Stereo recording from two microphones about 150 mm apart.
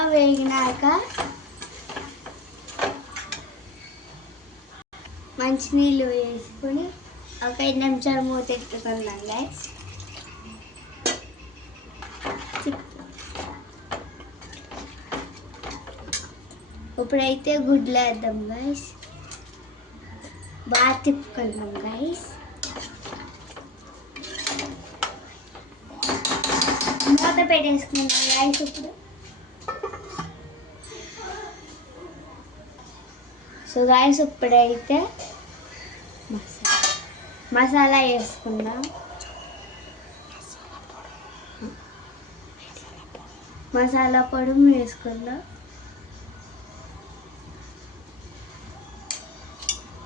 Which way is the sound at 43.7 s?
90° left.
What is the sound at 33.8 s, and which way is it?
A woman's voice, 55° left (ahead or behind).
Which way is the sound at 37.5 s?
55° left (ahead or behind).